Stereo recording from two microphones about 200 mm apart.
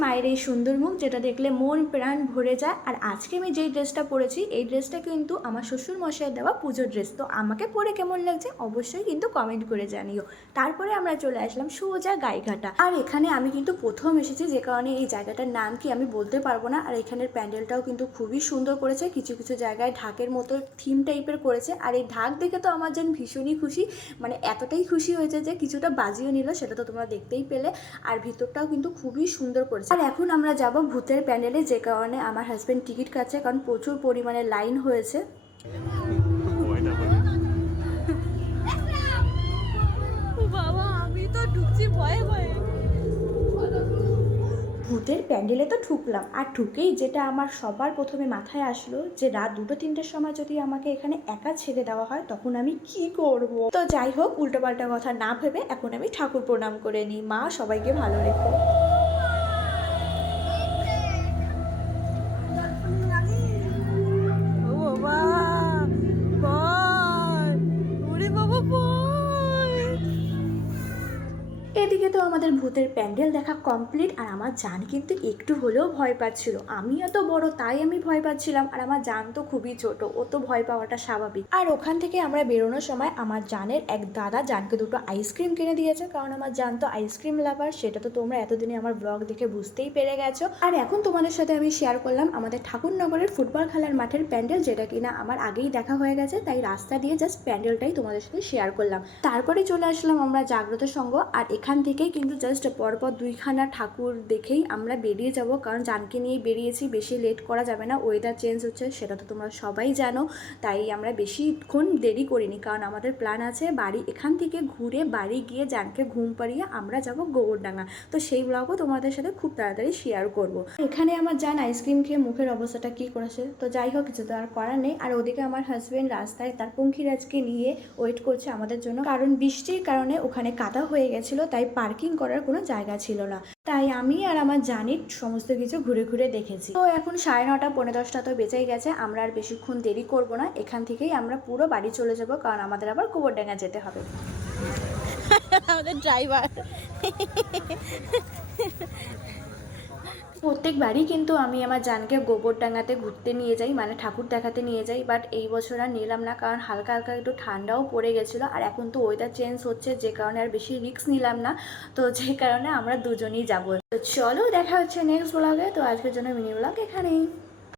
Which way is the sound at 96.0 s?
15° right (ahead or behind).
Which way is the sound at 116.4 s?
5° right (ahead or behind).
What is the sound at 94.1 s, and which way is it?
A woman's voice, 15° right (ahead or behind).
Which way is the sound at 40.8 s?
15° right (ahead or behind).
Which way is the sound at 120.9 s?
Centre (ahead or behind).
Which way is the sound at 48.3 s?
10° left (ahead or behind).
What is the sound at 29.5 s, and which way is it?
A woman's voice, centre (ahead or behind).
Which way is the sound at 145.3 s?
30° right (ahead or behind).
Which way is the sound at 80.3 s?
Centre (ahead or behind).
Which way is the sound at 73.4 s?
5° left (ahead or behind).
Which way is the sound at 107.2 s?
Centre (ahead or behind).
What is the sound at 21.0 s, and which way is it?
A woman's voice, centre (ahead or behind).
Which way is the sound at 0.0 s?
10° left (ahead or behind).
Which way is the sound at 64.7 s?
15° right (ahead or behind).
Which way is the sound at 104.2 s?
Centre (ahead or behind).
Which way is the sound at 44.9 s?
10° left (ahead or behind).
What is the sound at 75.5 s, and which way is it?
A woman's voice, 5° left (ahead or behind).